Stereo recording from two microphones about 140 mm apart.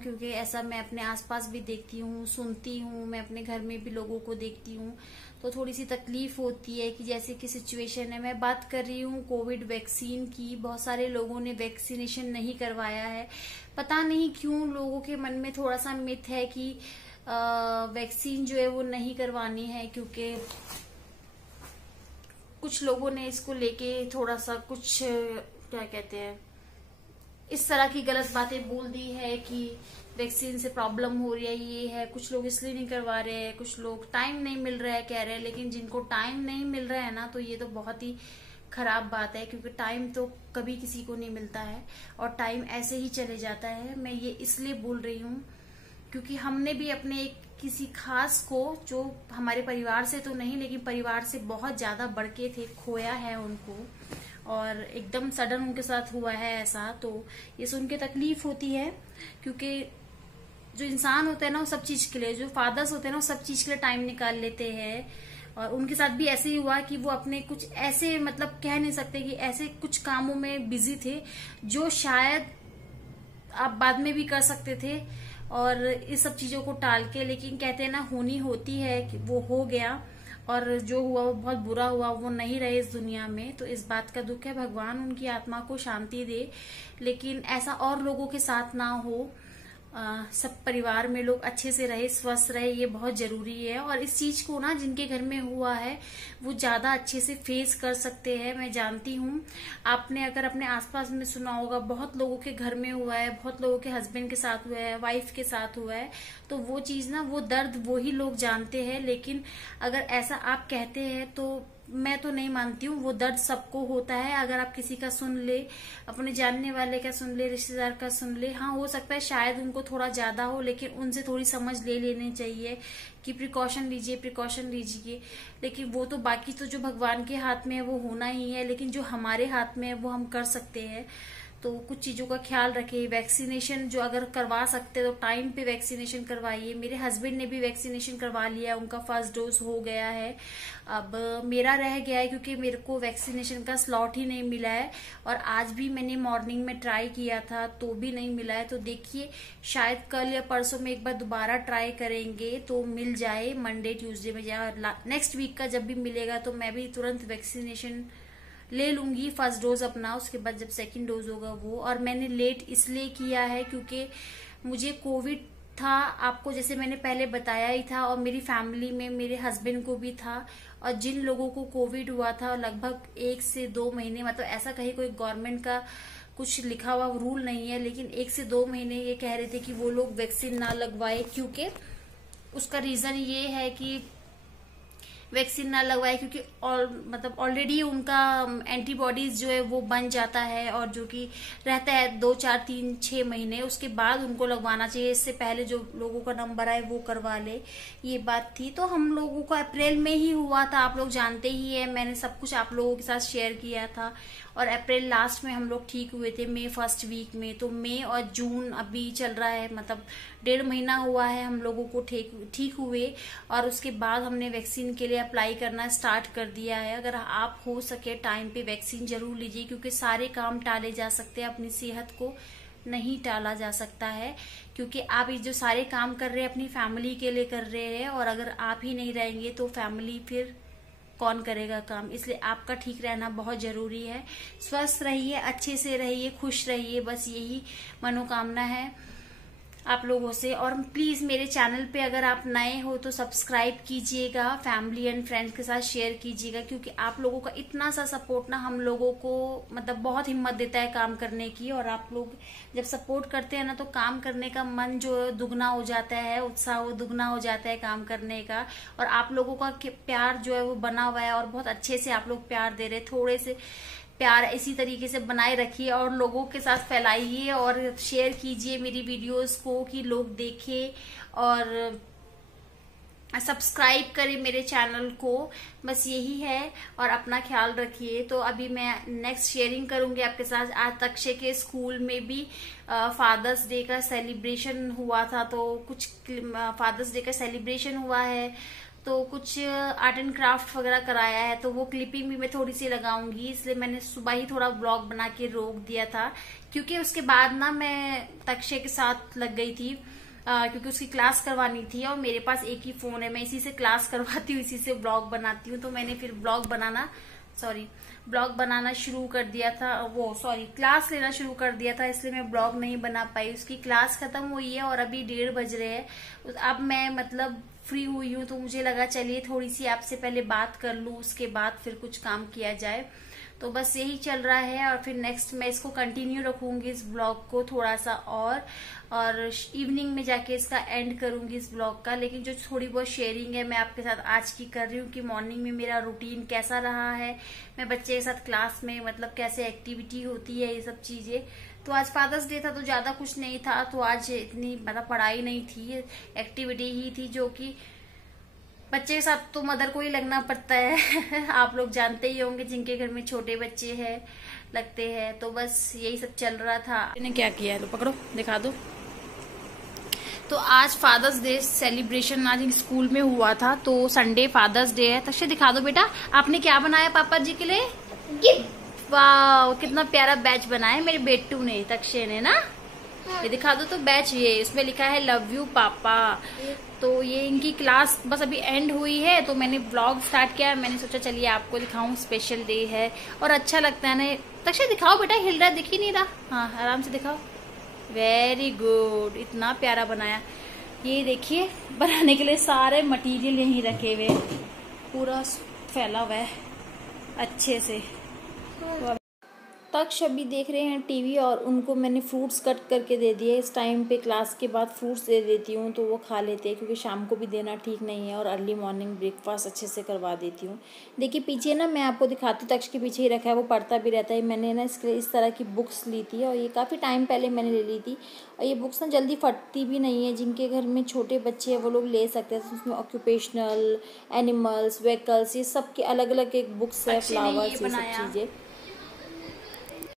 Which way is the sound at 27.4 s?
Centre (ahead or behind).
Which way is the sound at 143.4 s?
Centre (ahead or behind).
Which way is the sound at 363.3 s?
20° left (ahead or behind).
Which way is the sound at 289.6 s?
5° left (ahead or behind).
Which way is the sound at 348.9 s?
5° left (ahead or behind).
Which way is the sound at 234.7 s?
Centre (ahead or behind).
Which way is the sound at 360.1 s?
Centre (ahead or behind).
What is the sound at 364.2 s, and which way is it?
A woman's voice, 10° left (ahead or behind).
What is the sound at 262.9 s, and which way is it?
A woman's voice, 5° left (ahead or behind).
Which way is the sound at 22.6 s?
5° left (ahead or behind).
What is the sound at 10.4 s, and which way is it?
A woman's voice, 5° left (ahead or behind).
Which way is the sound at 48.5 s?
5° left (ahead or behind).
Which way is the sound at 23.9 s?
5° left (ahead or behind).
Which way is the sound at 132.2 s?
10° left (ahead or behind).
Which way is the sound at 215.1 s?
Centre (ahead or behind).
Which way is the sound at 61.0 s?
Centre (ahead or behind).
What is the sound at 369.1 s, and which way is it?
A woman's voice, 5° left (ahead or behind).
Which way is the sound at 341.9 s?
5° left (ahead or behind).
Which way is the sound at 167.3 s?
Centre (ahead or behind).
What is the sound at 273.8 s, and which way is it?
A woman's voice, 5° left (ahead or behind).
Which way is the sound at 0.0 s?
5° left (ahead or behind).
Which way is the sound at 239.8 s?
5° left (ahead or behind).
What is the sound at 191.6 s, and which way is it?
A woman's voice, centre (ahead or behind).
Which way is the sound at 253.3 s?
5° left (ahead or behind).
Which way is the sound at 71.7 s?
5° left (ahead or behind).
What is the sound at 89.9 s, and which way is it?
A woman's voice, 10° left (ahead or behind).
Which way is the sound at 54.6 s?
10° left (ahead or behind).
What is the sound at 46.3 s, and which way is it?
A woman's voice, centre (ahead or behind).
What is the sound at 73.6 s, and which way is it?
A woman's voice, centre (ahead or behind).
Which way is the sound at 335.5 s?
10° left (ahead or behind).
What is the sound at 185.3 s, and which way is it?
A woman's voice, centre (ahead or behind).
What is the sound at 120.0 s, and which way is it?
A woman's voice, centre (ahead or behind).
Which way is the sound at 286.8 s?
5° left (ahead or behind).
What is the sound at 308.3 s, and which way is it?
A woman's voice, 10° left (ahead or behind).